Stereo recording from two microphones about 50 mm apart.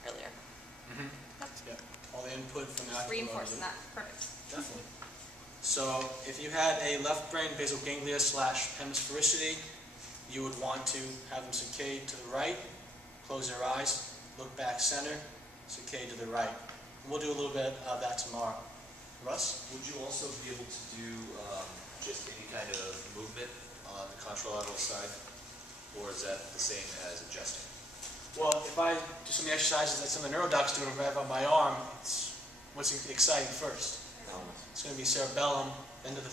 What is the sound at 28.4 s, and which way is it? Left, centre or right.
Speech, left.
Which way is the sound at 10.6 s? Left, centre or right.
Centre.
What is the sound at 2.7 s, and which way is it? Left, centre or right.
Speech, centre.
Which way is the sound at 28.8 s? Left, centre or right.
Left.